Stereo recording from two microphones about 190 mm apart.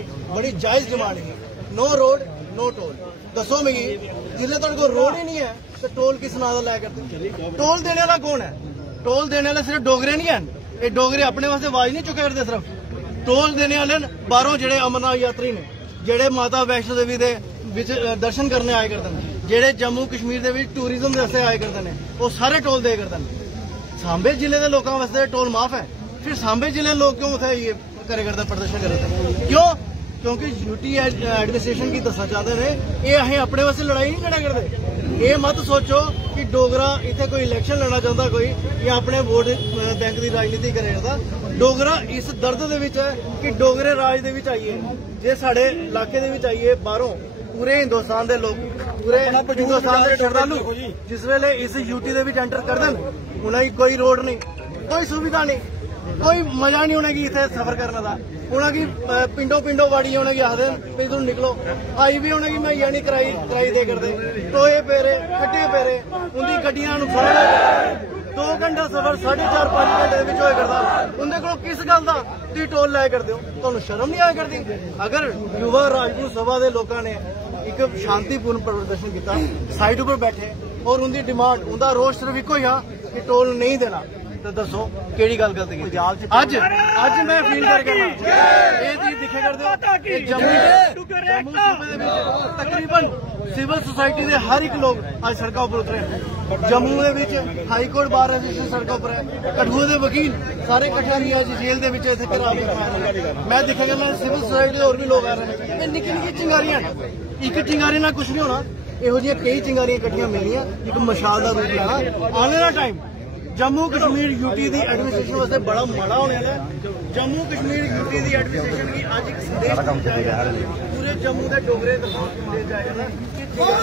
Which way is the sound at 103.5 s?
20° right (ahead or behind).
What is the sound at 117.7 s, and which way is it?
Speech, 65° right (ahead or behind).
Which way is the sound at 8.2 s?
15° right (ahead or behind).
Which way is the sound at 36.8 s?
35° right (ahead or behind).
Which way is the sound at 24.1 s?
5° right (ahead or behind).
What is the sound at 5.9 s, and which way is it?
A man's voice, 30° right (ahead or behind).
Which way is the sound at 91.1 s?
45° left (ahead or behind).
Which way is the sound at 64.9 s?
20° right (ahead or behind).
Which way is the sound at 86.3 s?
Centre (ahead or behind).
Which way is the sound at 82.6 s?
25° right (ahead or behind).